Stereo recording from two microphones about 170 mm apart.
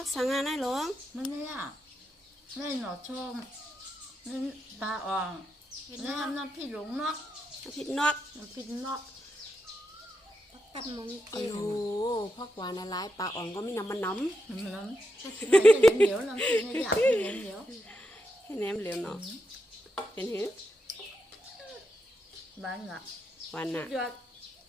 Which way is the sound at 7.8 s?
5° left (ahead or behind).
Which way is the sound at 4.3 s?
5° right (ahead or behind).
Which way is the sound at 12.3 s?
25° left (ahead or behind).